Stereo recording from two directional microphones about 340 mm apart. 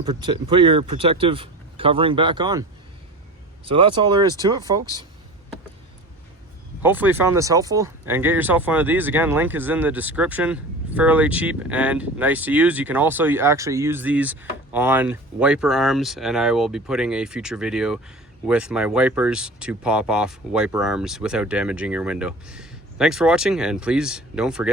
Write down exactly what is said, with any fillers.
put your protective covering back on. So that's all there is to it, folks. Hopefully you found this helpful, and get yourself one of these. Again, link is in the description. Fairly cheap and nice to use. You can also actually use these on wiper arms, and I will be putting a future video with my wipers to pop off wiper arms without damaging your window. Thanks for watching, and please don't forget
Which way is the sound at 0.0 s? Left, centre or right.
Centre.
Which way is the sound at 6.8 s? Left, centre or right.
Centre.